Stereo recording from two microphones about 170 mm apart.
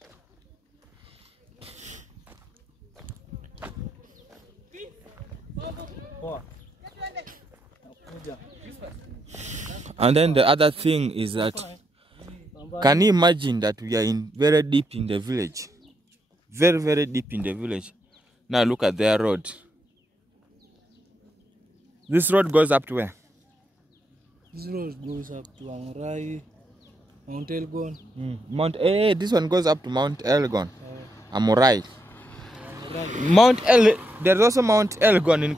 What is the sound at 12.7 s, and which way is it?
A man's voice, 20° right (ahead or behind).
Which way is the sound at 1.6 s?
40° right (ahead or behind).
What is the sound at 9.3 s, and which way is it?
Speech, 45° right (ahead or behind).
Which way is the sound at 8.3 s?
15° left (ahead or behind).